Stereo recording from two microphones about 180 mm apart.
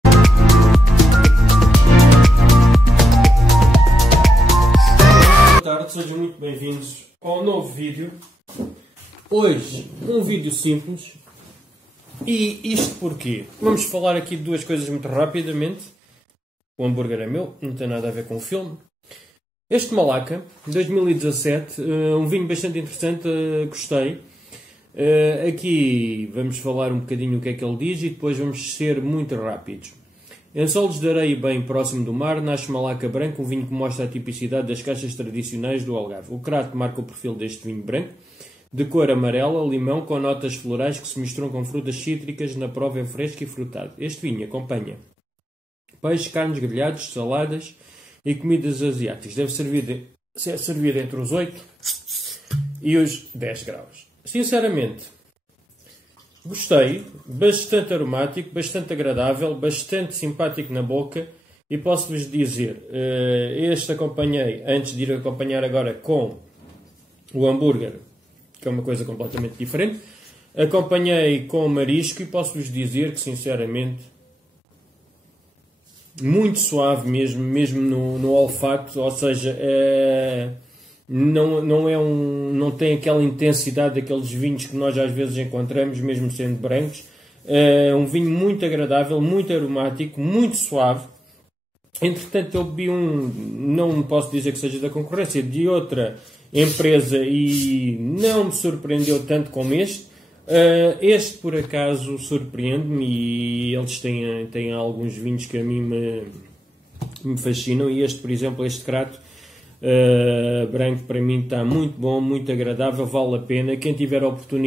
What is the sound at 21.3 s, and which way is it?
Speech, 20° right (ahead or behind).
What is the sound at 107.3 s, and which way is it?
A man's voice, centre (ahead or behind).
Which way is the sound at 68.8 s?
5° right (ahead or behind).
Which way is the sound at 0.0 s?
Centre (ahead or behind).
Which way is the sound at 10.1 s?
30° right (ahead or behind).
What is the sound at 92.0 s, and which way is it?
A man's voice, centre (ahead or behind).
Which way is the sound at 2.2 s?
Centre (ahead or behind).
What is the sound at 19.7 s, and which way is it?
Speech, 5° right (ahead or behind).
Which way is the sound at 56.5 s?
10° right (ahead or behind).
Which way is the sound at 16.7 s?
5° right (ahead or behind).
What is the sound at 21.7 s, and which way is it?
Speech, 5° right (ahead or behind).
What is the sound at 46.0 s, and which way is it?
Speech, 5° right (ahead or behind).